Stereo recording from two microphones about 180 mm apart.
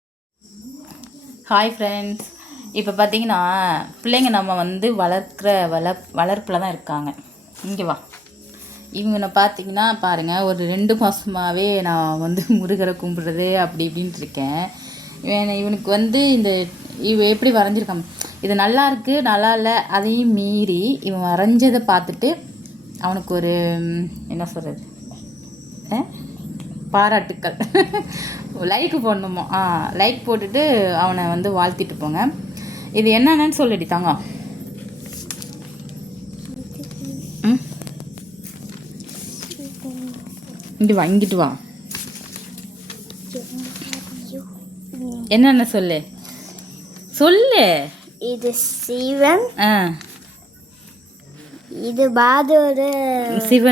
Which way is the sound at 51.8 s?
25° right (ahead or behind).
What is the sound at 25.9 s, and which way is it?
A woman's voice, 15° right (ahead or behind).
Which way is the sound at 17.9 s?
20° right (ahead or behind).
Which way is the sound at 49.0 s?
20° right (ahead or behind).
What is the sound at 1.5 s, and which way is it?
A woman's voice, 10° right (ahead or behind).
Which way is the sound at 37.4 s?
5° right (ahead or behind).